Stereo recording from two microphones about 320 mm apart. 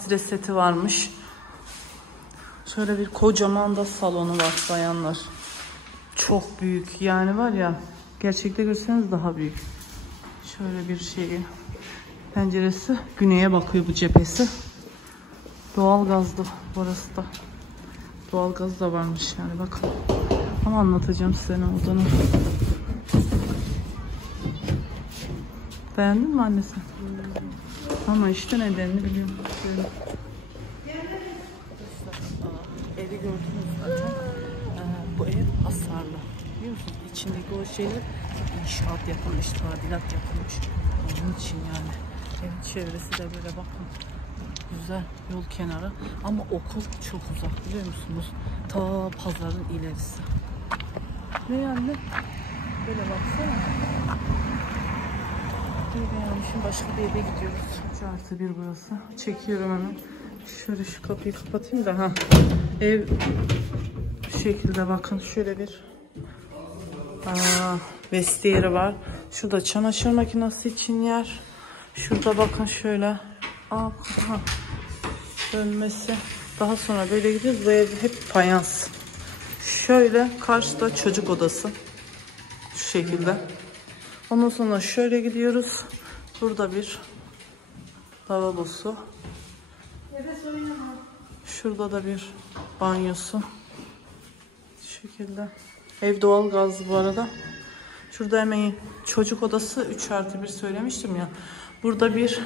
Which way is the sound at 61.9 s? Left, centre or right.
Centre.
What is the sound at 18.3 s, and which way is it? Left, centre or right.
Speech, centre.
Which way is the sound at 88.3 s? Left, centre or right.
Centre.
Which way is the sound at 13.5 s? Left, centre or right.
Centre.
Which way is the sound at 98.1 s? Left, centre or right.
Centre.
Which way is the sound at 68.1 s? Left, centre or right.
Centre.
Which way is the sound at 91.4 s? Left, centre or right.
Centre.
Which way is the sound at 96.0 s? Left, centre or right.
Centre.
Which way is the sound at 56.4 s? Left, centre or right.
Left.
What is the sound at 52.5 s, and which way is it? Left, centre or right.
Vehicle, left.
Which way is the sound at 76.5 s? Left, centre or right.
Centre.